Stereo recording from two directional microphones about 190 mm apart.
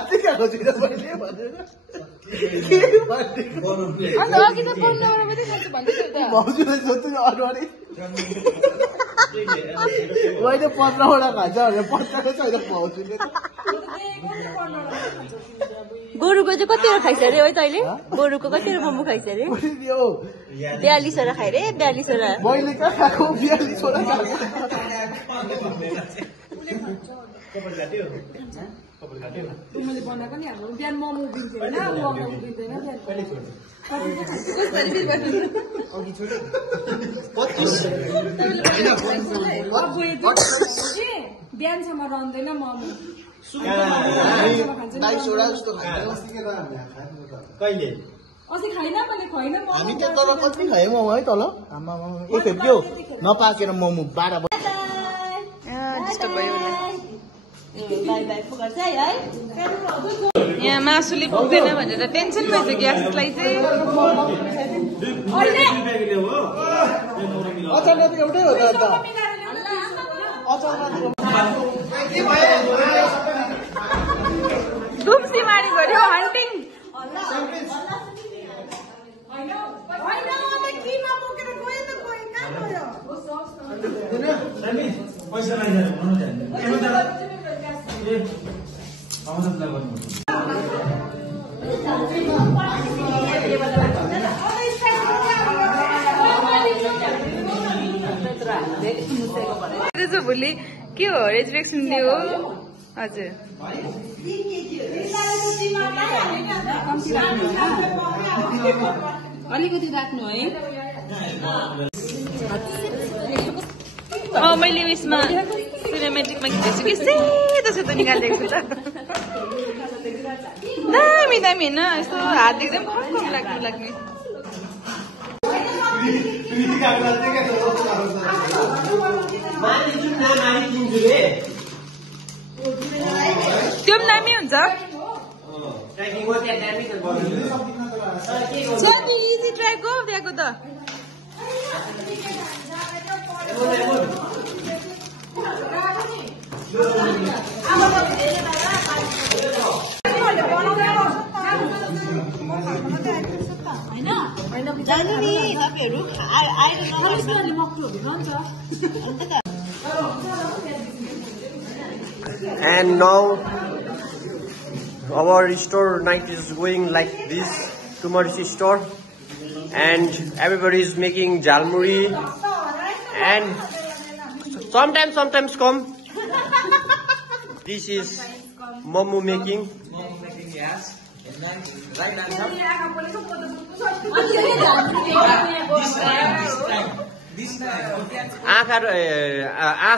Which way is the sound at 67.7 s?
55° left (ahead or behind).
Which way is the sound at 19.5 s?
15° left (ahead or behind).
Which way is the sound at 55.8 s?
15° left (ahead or behind).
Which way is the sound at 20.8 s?
5° right (ahead or behind).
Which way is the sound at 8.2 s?
5° left (ahead or behind).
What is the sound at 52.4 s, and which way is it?
A man's voice, 20° left (ahead or behind).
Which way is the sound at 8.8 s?
15° left (ahead or behind).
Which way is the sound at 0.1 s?
15° left (ahead or behind).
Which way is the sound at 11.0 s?
10° left (ahead or behind).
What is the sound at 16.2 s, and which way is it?
A woman's voice, 10° right (ahead or behind).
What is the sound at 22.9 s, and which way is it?
A man's voice, 15° left (ahead or behind).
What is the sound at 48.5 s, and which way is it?
A man's voice, 30° left (ahead or behind).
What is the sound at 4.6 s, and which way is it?
Speech, 40° left (ahead or behind).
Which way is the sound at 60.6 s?
Centre (ahead or behind).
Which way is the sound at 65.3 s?
Centre (ahead or behind).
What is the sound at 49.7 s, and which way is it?
Speech, 30° right (ahead or behind).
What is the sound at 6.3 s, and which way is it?
A man's voice, 15° left (ahead or behind).